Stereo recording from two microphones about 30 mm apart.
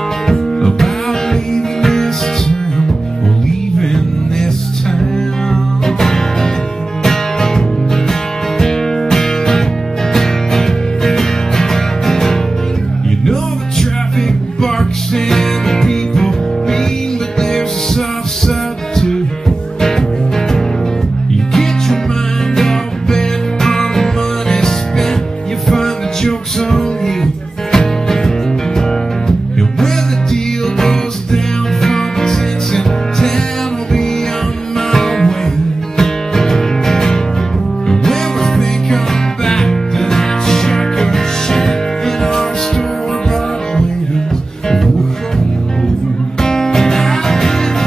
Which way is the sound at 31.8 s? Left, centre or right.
Centre.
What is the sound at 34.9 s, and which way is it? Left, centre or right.
Music, centre.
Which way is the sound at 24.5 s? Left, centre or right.
Centre.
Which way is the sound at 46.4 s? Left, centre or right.
Centre.